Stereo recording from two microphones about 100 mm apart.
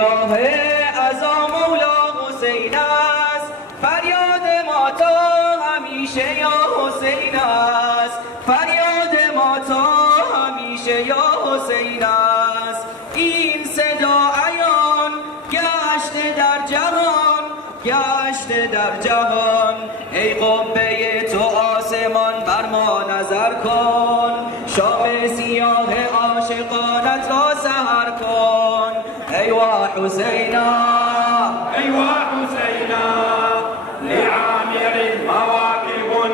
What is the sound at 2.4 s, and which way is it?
Music, 30° left (ahead or behind).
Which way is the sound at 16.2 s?
45° left (ahead or behind).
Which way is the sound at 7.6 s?
35° left (ahead or behind).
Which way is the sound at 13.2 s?
35° left (ahead or behind).